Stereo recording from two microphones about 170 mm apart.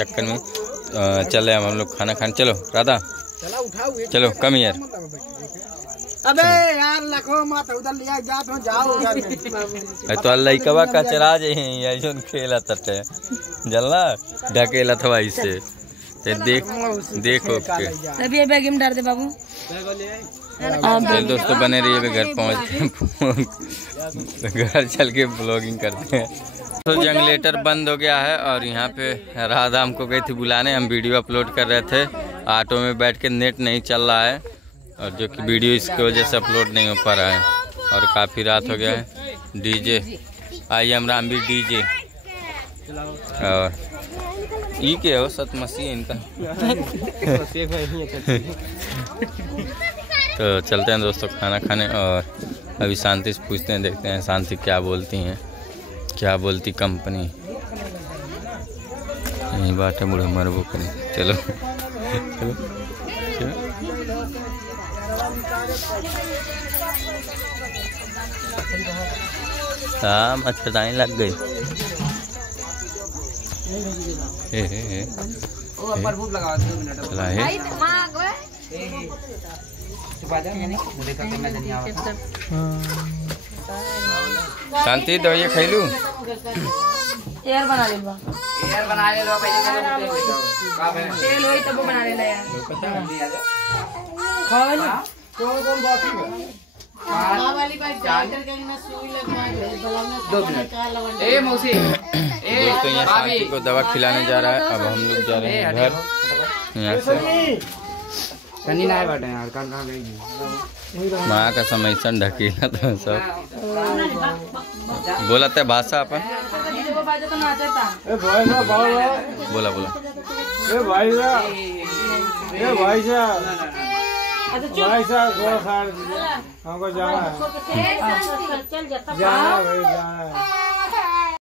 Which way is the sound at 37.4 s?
25° left (ahead or behind).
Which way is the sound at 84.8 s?
Centre (ahead or behind).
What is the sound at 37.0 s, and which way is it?
Speech, 5° left (ahead or behind).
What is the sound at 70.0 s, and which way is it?
Speech, 10° right (ahead or behind).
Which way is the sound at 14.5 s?
15° right (ahead or behind).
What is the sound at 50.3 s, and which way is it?
Speech, 5° right (ahead or behind).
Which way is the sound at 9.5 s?
5° right (ahead or behind).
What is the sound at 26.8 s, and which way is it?
Speech, 15° left (ahead or behind).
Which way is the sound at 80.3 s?
80° right.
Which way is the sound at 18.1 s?
70° right (ahead or behind).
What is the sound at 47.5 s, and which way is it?
Speech, 25° right (ahead or behind).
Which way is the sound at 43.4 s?
10° right (ahead or behind).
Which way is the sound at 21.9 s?
5° right (ahead or behind).